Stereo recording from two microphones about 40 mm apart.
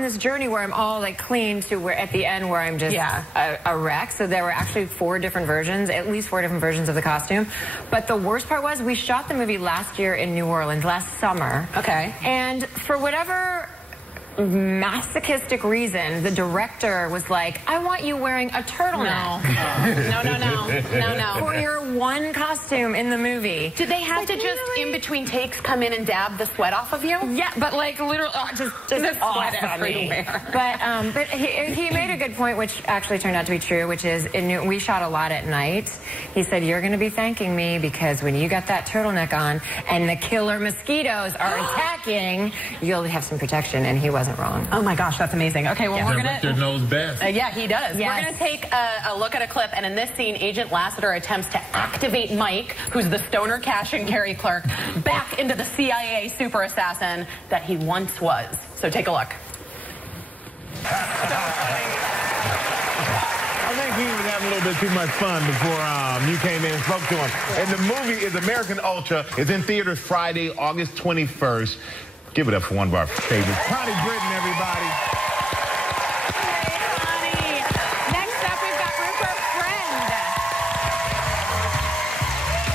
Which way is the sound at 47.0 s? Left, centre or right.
Left.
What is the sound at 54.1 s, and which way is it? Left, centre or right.
Speech, left.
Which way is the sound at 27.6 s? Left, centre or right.
Left.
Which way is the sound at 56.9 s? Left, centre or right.
Left.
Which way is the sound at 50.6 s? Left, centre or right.
Left.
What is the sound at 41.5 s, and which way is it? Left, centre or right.
A woman's voice, left.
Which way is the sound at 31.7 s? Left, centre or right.
Left.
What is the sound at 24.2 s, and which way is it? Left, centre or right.
A woman's voice, left.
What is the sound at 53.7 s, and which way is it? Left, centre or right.
A woman's voice, left.